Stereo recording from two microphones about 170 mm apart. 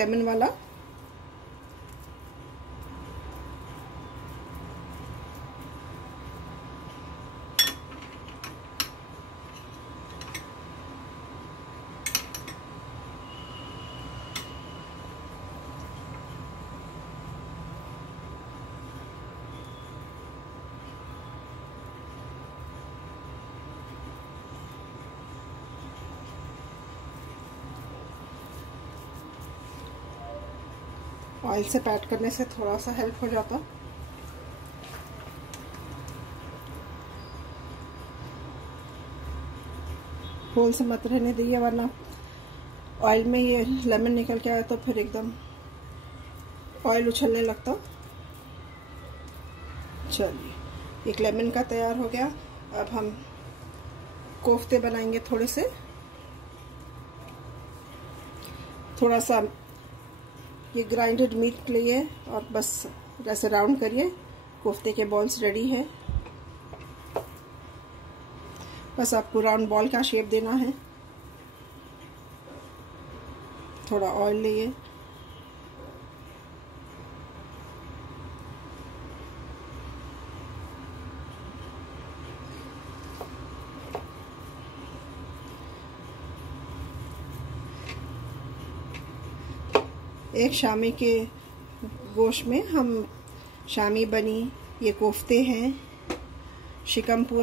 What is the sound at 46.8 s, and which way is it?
A woman's voice, 35° right (ahead or behind).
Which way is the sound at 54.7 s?
70° right (ahead or behind).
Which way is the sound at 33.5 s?
55° right (ahead or behind).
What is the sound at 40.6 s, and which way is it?
A woman's voice, 40° right (ahead or behind).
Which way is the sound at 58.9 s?
45° right (ahead or behind).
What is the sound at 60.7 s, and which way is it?
A woman's voice, 30° right (ahead or behind).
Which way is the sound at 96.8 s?
55° right (ahead or behind).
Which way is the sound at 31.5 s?
45° right (ahead or behind).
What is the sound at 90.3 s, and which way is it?
A woman's voice, 50° right (ahead or behind).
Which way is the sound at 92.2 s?
50° right (ahead or behind).